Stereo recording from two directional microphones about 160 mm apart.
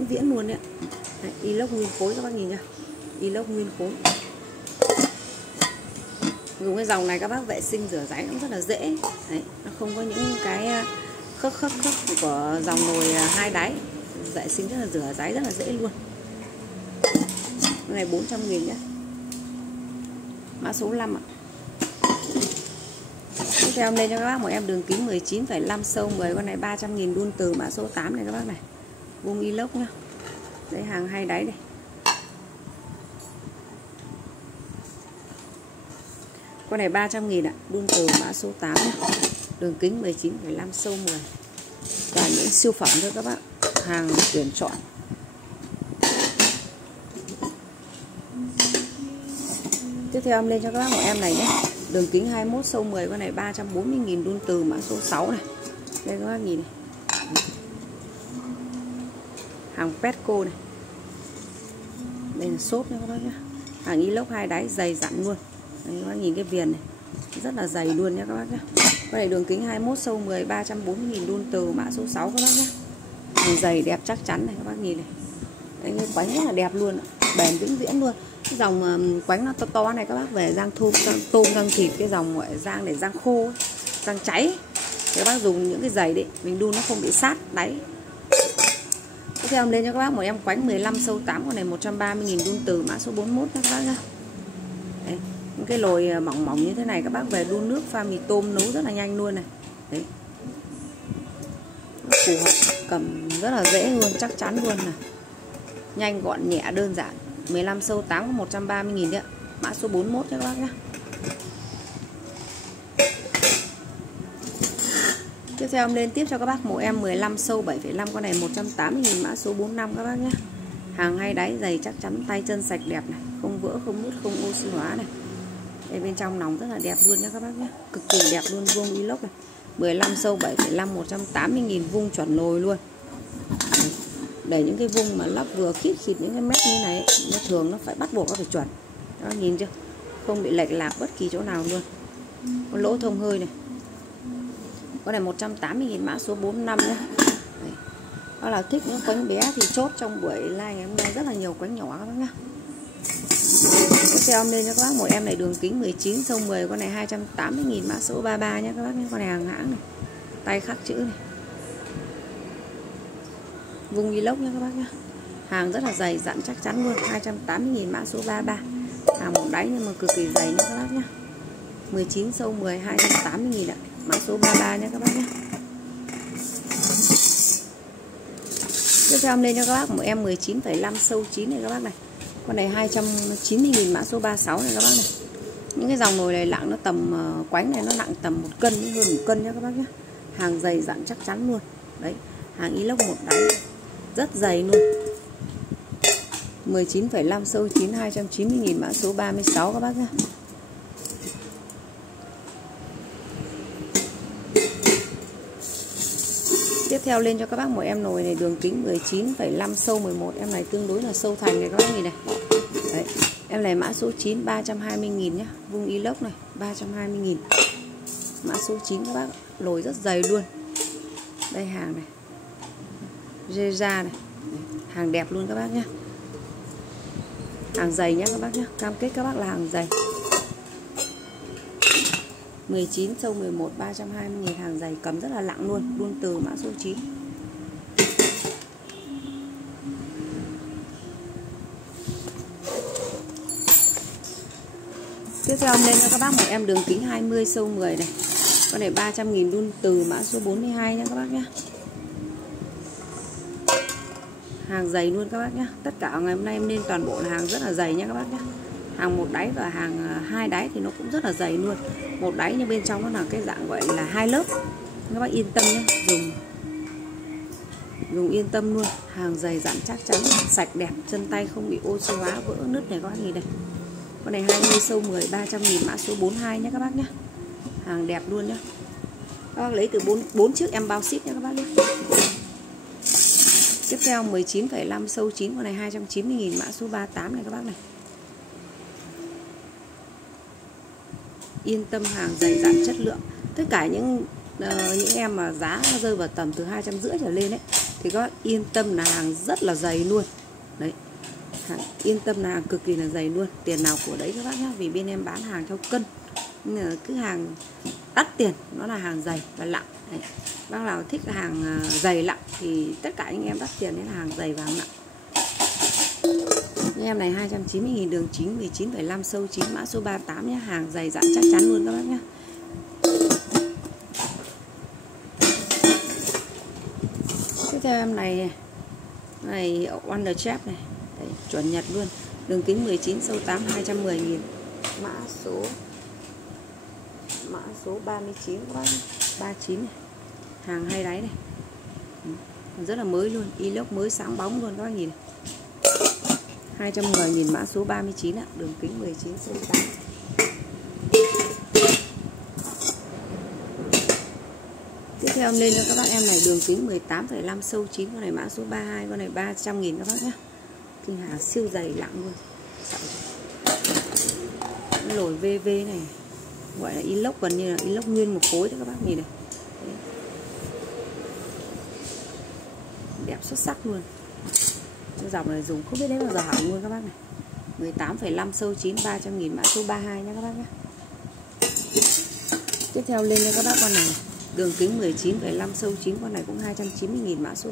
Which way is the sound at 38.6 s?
15° left (ahead or behind).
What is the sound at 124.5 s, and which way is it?
Speech, 10° right (ahead or behind).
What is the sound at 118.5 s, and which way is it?
Speech, 15° left (ahead or behind).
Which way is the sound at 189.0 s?
15° right (ahead or behind).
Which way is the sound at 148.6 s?
30° left (ahead or behind).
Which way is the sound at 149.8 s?
5° left (ahead or behind).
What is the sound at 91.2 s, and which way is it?
Speech, 5° right (ahead or behind).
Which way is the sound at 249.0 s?
5° left (ahead or behind).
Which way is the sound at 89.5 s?
15° left (ahead or behind).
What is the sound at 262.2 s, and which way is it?
A woman's voice, 5° left (ahead or behind).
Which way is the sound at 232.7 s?
35° right (ahead or behind).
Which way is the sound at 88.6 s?
15° left (ahead or behind).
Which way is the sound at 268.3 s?
10° right (ahead or behind).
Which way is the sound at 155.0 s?
5° left (ahead or behind).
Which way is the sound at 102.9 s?
20° left (ahead or behind).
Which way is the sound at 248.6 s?
Centre (ahead or behind).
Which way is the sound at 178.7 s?
10° left (ahead or behind).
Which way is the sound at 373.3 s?
10° right (ahead or behind).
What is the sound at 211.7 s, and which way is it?
Speech, 5° left (ahead or behind).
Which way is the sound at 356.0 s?
30° left (ahead or behind).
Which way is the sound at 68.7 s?
20° left (ahead or behind).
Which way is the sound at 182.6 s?
25° left (ahead or behind).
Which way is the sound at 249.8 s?
35° left (ahead or behind).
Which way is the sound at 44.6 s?
10° left (ahead or behind).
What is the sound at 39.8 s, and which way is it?
Speech, 10° right (ahead or behind).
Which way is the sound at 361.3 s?
15° left (ahead or behind).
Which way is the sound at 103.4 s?
5° left (ahead or behind).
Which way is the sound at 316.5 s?
20° left (ahead or behind).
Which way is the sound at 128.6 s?
15° left (ahead or behind).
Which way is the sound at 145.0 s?
15° left (ahead or behind).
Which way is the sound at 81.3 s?
65° left (ahead or behind).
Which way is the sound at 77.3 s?
20° left (ahead or behind).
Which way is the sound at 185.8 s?
Centre (ahead or behind).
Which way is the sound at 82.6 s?
10° right (ahead or behind).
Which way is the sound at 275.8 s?
Centre (ahead or behind).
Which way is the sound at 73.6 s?
10° left (ahead or behind).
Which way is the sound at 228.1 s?
5° left (ahead or behind).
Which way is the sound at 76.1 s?
15° left (ahead or behind).